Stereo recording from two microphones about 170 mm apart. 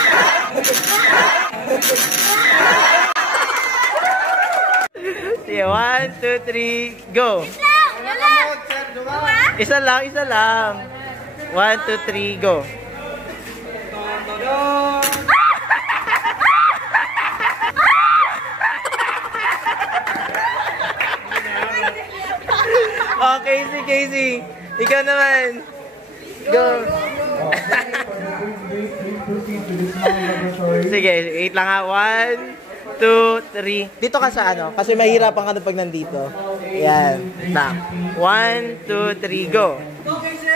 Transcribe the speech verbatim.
Yeah, one, two, three, go! Isa lang, isa lang. One, two, three, go! Oh, Casey, Casey. Ikaw naman. Go. Sige, wait lang ha. One, two, three. Dito ka sa ano? Kasi mahirapan ka na pag nandito. Yan. Na. One, two, three, go.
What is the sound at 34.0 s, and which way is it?
Speech, 25° left (ahead or behind).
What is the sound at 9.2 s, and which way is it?
Speech, 5° left (ahead or behind).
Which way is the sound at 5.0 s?
10° left (ahead or behind).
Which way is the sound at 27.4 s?
Centre (ahead or behind).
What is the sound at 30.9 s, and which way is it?
Speech, 10° left (ahead or behind).